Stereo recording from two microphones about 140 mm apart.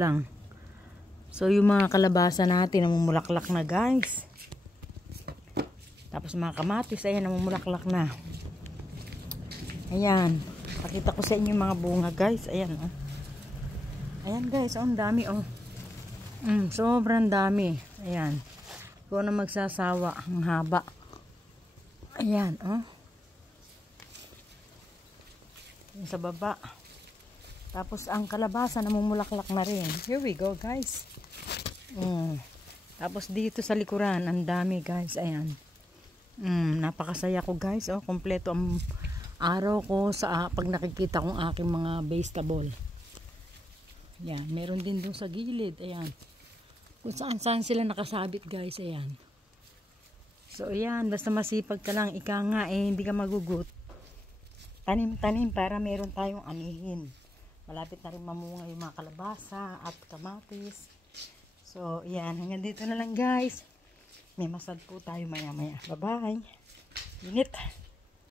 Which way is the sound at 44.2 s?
40° right (ahead or behind).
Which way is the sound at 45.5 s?
40° right (ahead or behind).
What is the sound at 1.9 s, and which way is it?
A woman's voice, 25° left (ahead or behind).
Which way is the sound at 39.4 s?
30° right (ahead or behind).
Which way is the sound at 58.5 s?
Centre (ahead or behind).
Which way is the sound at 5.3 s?
90° right.